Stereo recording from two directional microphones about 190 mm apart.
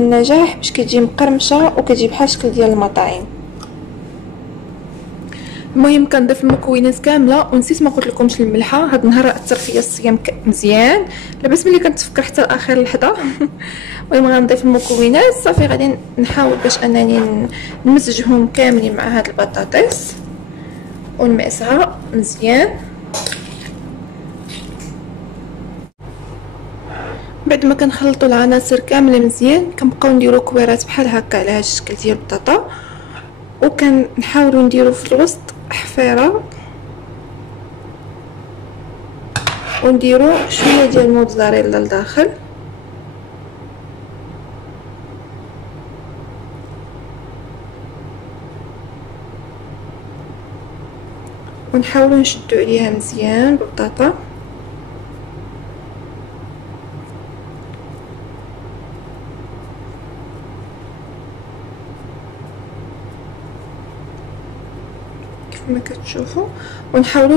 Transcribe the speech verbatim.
النجاح باش كتجي مقرمشه وكتجي بحال الشكل ديال المطاعم. المهم كنضيف المكونات كامله. ونسيت ما قلت لكمش الملحه، هاد النهار اثر فيا الصيام مزيان، لاباس ملي كنتفكر حتى لاخر لحظه. المهم غنضيف المكونات صافي، غادي نحاول باش انني نمزجهم كاملين مع هاد البطاطس ونمعسها مزيان. بعد ما كنخلطوا العناصر كامله مزيان كنبقاو نديروا كويرات بحال هكا على هاد الشكل ديال البطاطا، وكنحاولوا نديروا في الوسط حفيره ونديروا شويه ديال الموتزاريلا لداخل. ونحاولوا نشدوا عليها مزيان بالبطاطا. كما كتشوفوا، ونحاولوا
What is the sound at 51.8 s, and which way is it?
Speech, 60° left (ahead or behind).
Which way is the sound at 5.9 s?
55° left (ahead or behind).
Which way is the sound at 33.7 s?
60° left (ahead or behind).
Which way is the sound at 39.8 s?
55° left (ahead or behind).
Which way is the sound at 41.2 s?
60° left (ahead or behind).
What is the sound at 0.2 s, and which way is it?
A woman's voice, 25° left (ahead or behind).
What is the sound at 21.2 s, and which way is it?
A woman's voice, 60° left (ahead or behind).